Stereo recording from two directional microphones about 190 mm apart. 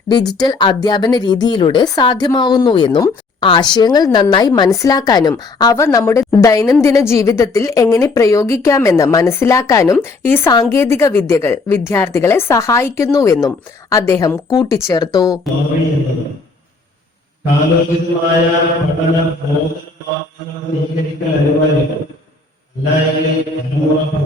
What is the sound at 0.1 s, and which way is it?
A woman's voice, 20° left (ahead or behind).